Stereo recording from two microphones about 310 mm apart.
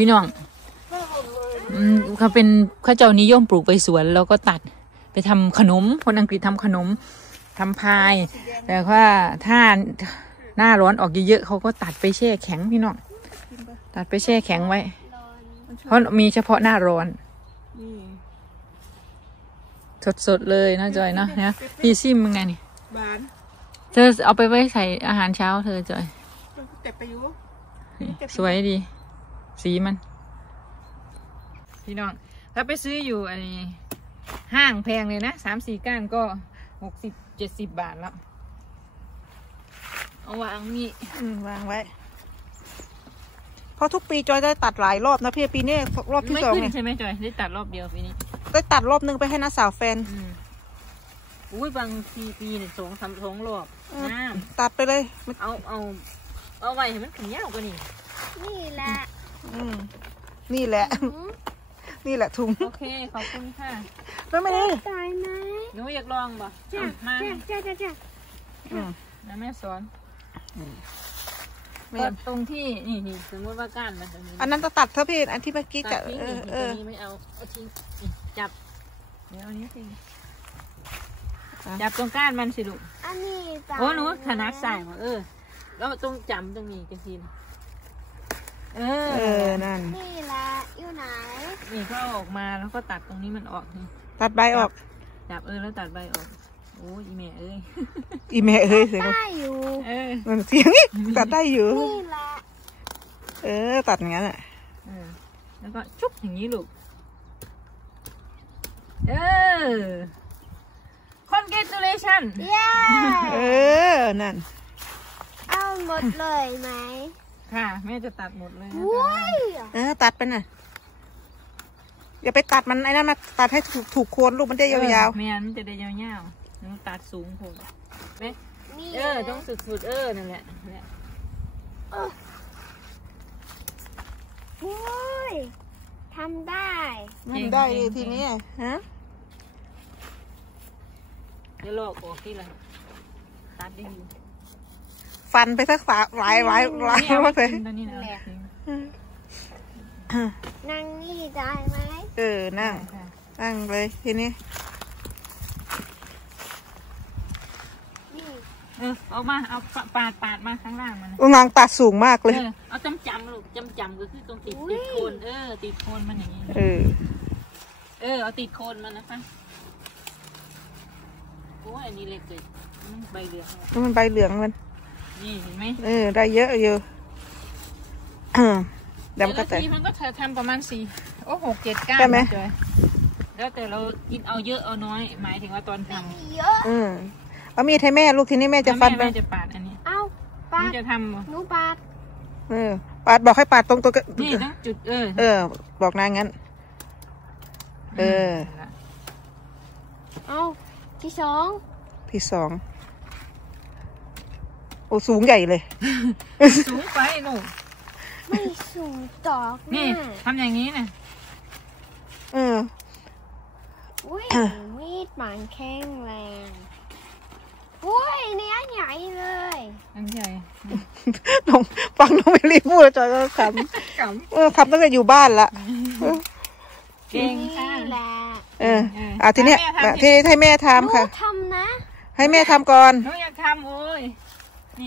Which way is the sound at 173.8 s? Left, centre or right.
Centre.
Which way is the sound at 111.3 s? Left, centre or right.
Centre.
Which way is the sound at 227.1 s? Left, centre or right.
Centre.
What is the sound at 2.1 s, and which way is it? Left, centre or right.
Speech, centre.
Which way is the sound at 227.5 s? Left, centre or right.
Centre.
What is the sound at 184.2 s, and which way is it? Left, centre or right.
Speech, centre.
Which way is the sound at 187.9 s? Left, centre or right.
Centre.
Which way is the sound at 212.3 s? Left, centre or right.
Centre.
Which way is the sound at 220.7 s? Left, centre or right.
Centre.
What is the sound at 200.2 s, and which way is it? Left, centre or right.
Speech, centre.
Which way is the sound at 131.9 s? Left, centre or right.
Centre.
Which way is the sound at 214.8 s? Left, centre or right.
Centre.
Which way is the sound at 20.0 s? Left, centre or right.
Centre.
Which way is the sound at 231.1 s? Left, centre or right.
Centre.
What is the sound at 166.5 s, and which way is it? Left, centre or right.
Speech, centre.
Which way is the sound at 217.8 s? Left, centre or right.
Centre.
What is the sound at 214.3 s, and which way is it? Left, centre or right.
Speech, centre.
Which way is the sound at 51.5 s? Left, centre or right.
Centre.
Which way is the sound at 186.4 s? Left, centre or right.
Centre.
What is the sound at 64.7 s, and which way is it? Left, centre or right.
Speech, centre.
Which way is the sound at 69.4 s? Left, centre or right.
Centre.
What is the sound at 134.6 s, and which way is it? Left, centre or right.
Speech, centre.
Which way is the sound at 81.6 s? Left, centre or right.
Centre.